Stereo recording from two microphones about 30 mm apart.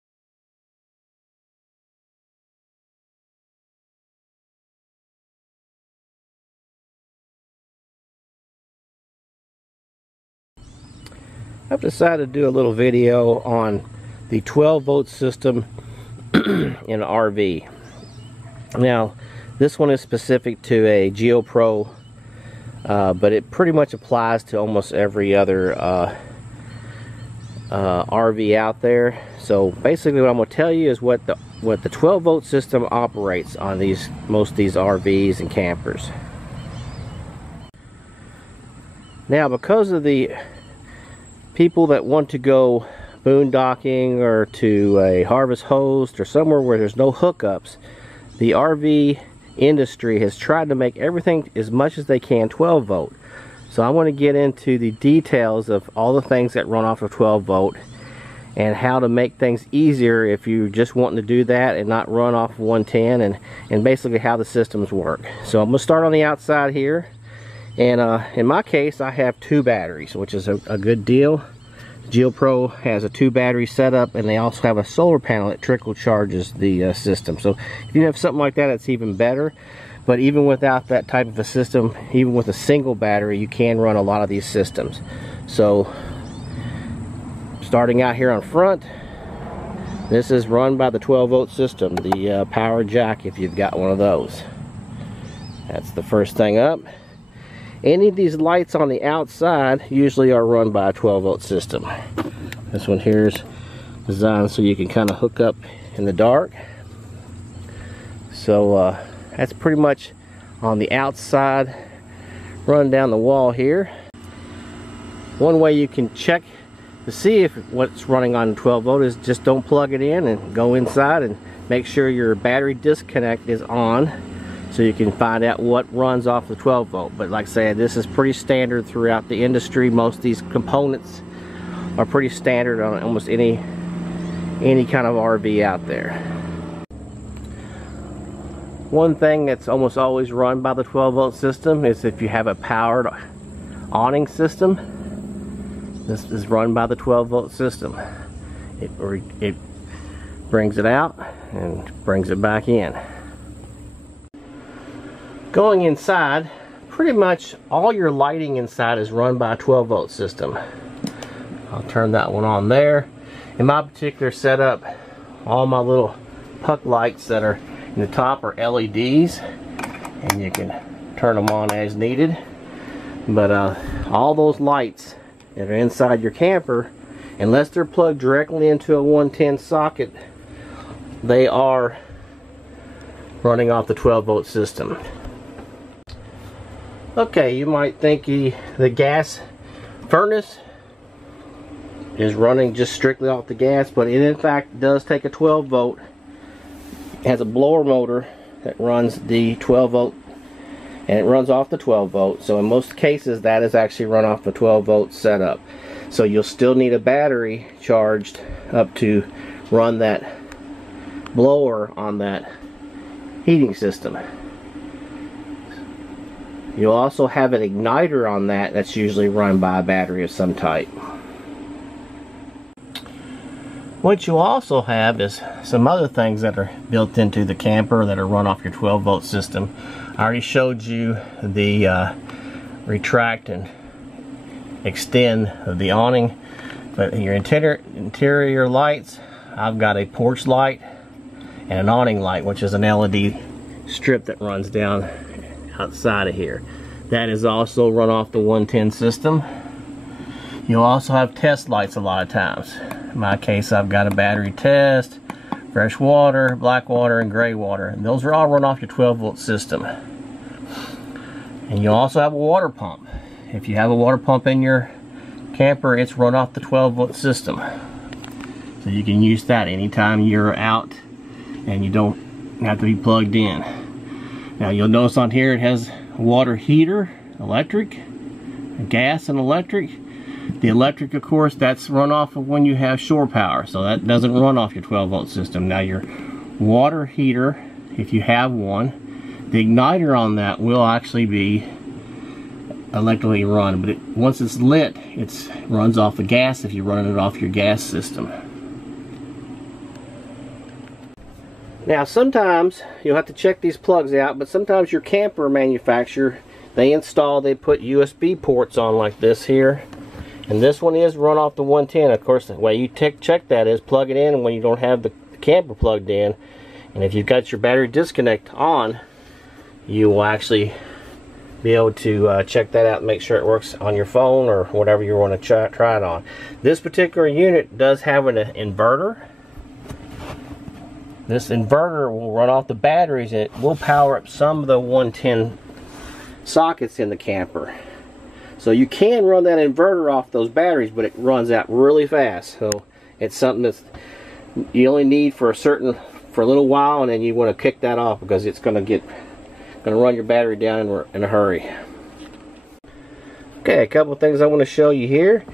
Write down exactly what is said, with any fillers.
I've decided to do a little video on the twelve volt system in an R V. Now, this one is specific to a GeoPro, uh, but it pretty much applies to almost every other uh, uh, R V out there. So basically, what I'm going to tell you is what the what the twelve volt system operates on these most of these R Vs and campers. Now, because of the people that want to go boondocking or to a Harvest Host or somewhere where there's no hookups, the R V industry has tried to make everything as much as they can twelve volt. So I want to get into the details of all the things that run off of twelve volt and how to make things easier if you just want to do that and not run off of one ten, and and basically how the systems work. So I'm going to start on the outside here. And uh, in my case, I have two batteries, which is a, a good deal. GeoPro has a two battery setup, and they also have a solar panel that trickle charges the uh, system. So if you have something like that, it's even better. But even without that type of a system, even with a single battery, you can run a lot of these systems. So starting out here on front, this is run by the twelve volt system, the uh, power jack if you've got one of those. That's the first thing up. Any of these lights on the outside usually are run by a twelve volt system. This one here is designed so you can kind of hook up in the dark. So uh, that's pretty much on the outside. Run down the wall here. One way you can check to see if what's running on twelve volt is just don't plug it in and go inside and make sure your battery disconnect is on, so you can find out what runs off the twelve volt. But like I said, this is pretty standard throughout the industry. Most of these components are pretty standard on almost any any kind of R V out there. One thing that's almost always run by the twelve volt system is if you have a powered awning system. This is run by the twelve volt system. It, it brings it out and brings it back in. Going inside, pretty much all your lighting inside is run by a twelve volt system. I'll turn that one on there. In my particular setup, all my little puck lights that are in the top are L E Ds, and you can turn them on as needed. But uh, all those lights that are inside your camper, unless they're plugged directly into a one ten socket, they are running off the twelve volt system. Okay, you might think the, the gas furnace is running just strictly off the gas, but it in fact does take a twelve volt. It has a blower motor that runs the twelve volt, and it runs off the twelve volt. So in most cases that is actually run off the twelve volt setup. So you'll still need a battery charged up to run that blower on that heating system. You'll also have an igniter on that that's usually run by a battery of some type. What you also have is some other things that are built into the camper that are run off your twelve volt system. I already showed you the uh, retract and extend of the awning, but your interior, interior lights, I've got a porch light and an awning light, which is an L E D strip that runs down outside of here. That is also run off the one ten system. You'll also have test lights a lot of times. In my case, I've got a battery test, fresh water, black water, and gray water. And those are all run off your twelve volt system. And you also have a water pump. If you have a water pump in your camper, it's run off the twelve volt system. So you can use that anytime you're out and you don't have to be plugged in. Now you'll notice on here it has a water heater, electric, gas and electric. The electric, of course, that's run off of when you have shore power, so that doesn't run off your twelve volt system. Now your water heater, if you have one, the igniter on that will actually be electrically run, but it, once it's lit, it runs off of gas if you're running it off your gas system. Now sometimes you'll have to check these plugs out, but sometimes your camper manufacturer, they install, they put U S B ports on like this here. And this one is run off the one ten. Of course, the way you check that is plug it in when you don't have the camper plugged in. And if you've got your battery disconnect on, you will actually be able to uh, check that out and make sure it works on your phone or whatever you want to try, try it on. This particular unit does have an inverter. This inverter will run off the batteries and it will power up some of the one ten sockets in the camper. So you can run that inverter off those batteries, but it runs out really fast. So it's something that you only need for a certain for a little while, and then you want to kick that off because it's going to get going to run your battery down in, in a hurry. Okay, a couple of things I want to show you here.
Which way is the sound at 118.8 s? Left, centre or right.
Centre.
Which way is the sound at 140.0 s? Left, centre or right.
Centre.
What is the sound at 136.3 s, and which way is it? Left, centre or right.
Vehicle, right.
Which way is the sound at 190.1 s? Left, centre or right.
Centre.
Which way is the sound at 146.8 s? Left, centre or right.
Centre.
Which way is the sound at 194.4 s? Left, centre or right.
Left.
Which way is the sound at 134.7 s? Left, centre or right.
Centre.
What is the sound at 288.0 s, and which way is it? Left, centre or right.
Speech, centre.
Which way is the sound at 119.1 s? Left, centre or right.
Centre.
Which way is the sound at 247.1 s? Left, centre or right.
Right.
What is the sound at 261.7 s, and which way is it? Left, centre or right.
Speech, centre.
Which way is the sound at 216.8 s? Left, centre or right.
Centre.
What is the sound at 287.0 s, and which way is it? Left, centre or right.
Speech, centre.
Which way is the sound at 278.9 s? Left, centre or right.
Centre.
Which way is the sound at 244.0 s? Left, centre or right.
Centre.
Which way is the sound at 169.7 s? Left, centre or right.
Centre.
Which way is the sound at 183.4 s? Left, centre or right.
Centre.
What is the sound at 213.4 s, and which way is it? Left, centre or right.
Speech, centre.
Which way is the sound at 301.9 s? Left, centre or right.
Centre.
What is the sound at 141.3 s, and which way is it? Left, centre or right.
Speech, centre.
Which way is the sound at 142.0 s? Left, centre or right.
Centre.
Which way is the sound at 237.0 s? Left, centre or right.
Centre.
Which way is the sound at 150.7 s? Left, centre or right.
Centre.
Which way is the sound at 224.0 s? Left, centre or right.
Centre.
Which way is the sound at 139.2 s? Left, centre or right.
Centre.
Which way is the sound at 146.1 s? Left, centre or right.
Right.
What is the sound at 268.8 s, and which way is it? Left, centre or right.
A man's voice, centre.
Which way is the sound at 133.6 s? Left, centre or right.
Right.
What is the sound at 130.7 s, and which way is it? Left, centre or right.
Speech, centre.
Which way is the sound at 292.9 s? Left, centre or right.
Centre.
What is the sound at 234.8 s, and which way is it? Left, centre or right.
Speech, centre.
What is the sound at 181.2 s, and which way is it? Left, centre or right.
Speech, centre.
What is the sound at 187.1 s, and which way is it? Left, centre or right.
Speech, centre.